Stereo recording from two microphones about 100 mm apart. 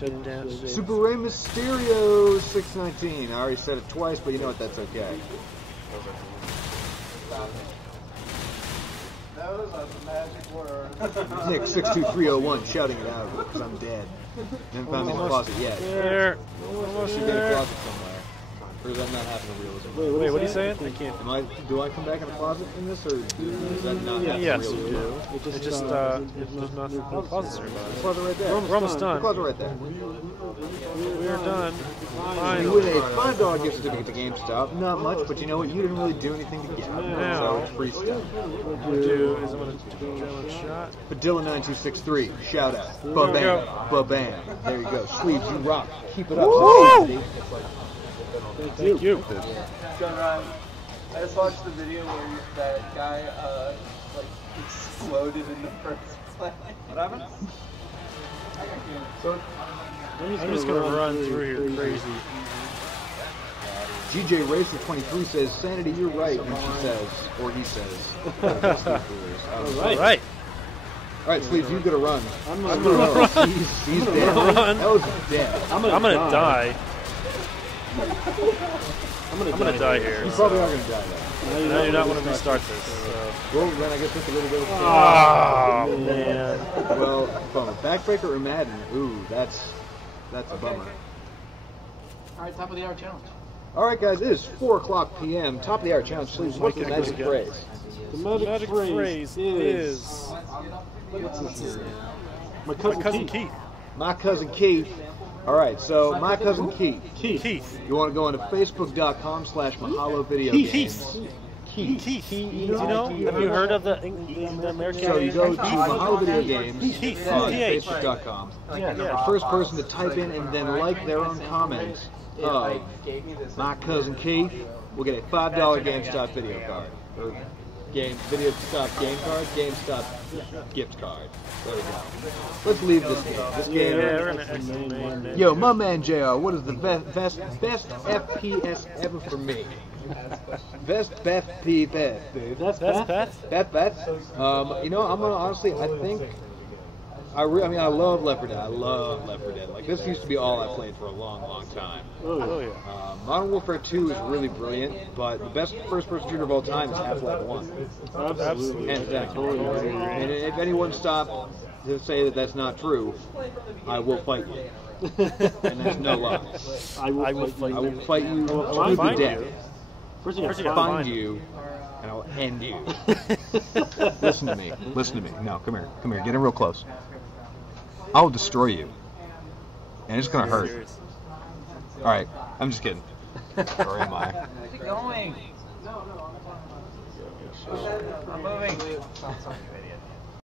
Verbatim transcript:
Super Rey Mysterio six nineteen. I already said it twice, but you know what? That's okay. Those are the magic words. Nick six two three oh one shouting it out because I'm dead. Haven't found me in the closet yet. There. Almost should be in a closet somewhere. Or does that not happen in realism? Wait, wait, what are you saying? I can't. Am I? Do I come back in a closet in this, or is that not yeah, happen yes, in realism? Yes, you do. It just, it just uh, uh it, there's not no closets nearby. The closet right there. We're, we're almost done. The closet right there. We're done. Finally. You win a five dollar gift certificate to GameStop. Not much, but you know what? You didn't really do anything to get it. No. So it's free stuff. What I'm gonna do is I'm gonna do a shot. Padilla nine two six three. Shout out. Ba bam. Ba bam. There you go. Sleeves, you rock. Keep it up. Woo! Thank, Thank you. you. John Ryan, I just watched the video where that guy uh, like exploded in the first place. What happened? So I'm just, I'm just gonna, gonna run, run through here crazy. G J Racer twenty-three says, "Sanity, you're right," when she says, or he says. All right. All right. All right, Sleeves, you gotta run. I'm gonna, I'm gonna run. run. He's, he's I'm dead. Run. That was dead. I'm gonna, I'm gonna die. die. I'm gonna, I'm gonna die, die here. You so. probably are gonna die though. No, you're, no, not, you're not gonna restart this. So. Well, then I guess it's a little bit of Oh, man. Well, bummer. Backbreaker or Madden? Ooh, that's that's okay. a bummer. All right, top of the hour challenge. All right, guys, it is four o'clock p m Top of the hour challenge. Sleeves, what's the magic phrase? The magic, magic phrase, phrase is. What's his name? My cousin, My cousin Keith. Keith. My cousin Keith. All right, so my cousin Keith. Keith. Keith. You want to go into facebook dot com slash Mahalo Video Keith. Games. Keith. Keith. Keith. You know? Have you heard of the, the American? So you go to Mahalo Video Games on facebook dot com. Yeah, yeah. First person to type in and then like their own comment of my cousin Keith will get a five dollar GameStop video card. Or game, GameStop game card, GameStop gift card. There we go. Let's leave this game. This game. Yeah, we're gonna excellent. Yo, my man J R, what is the best best best F P S ever for me? Best Beth P Beth, dude. That's Beth Beth. Beth Beth. Um, you know, I'm gonna honestly, I think. I, re I mean, I love Left four Dead. I love Left four Dead. Like, this used to be all I played for a long, long time. Oh, yeah. Um, Modern Warfare two is really brilliant, but the best first-person shooter of all time is Half-Life one. Absolutely. Hands down. Totally. And if anyone stopped to say that that's not true, I will fight you. And that's no lie. I will, I will fight you. I will fight you to the death. First thing I find, find you. And I'll end you. Listen to me. Listen to me. No, come here. Come here. Get in real close. I will destroy you. And it's going to hurt. Alright. I'm just kidding. Or am I? Where's it going? I'm moving.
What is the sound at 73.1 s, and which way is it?
Speech, centre (ahead or behind).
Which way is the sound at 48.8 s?
Centre (ahead or behind).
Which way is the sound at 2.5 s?
25° left (ahead or behind).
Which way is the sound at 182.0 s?
10° left (ahead or behind).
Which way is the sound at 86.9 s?
25° left (ahead or behind).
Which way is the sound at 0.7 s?
25° left (ahead or behind).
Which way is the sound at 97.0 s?
Centre (ahead or behind).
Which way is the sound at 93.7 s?
25° left (ahead or behind).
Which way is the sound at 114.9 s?
20° left (ahead or behind).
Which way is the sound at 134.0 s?
Centre (ahead or behind).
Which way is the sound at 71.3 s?
20° left (ahead or behind).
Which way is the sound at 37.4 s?
20° left (ahead or behind).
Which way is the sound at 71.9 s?
20° left (ahead or behind).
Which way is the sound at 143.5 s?
15° left (ahead or behind).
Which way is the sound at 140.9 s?
20° left (ahead or behind).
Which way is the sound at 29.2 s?
25° left (ahead or behind).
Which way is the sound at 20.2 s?
Centre (ahead or behind).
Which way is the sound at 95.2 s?
20° left (ahead or behind).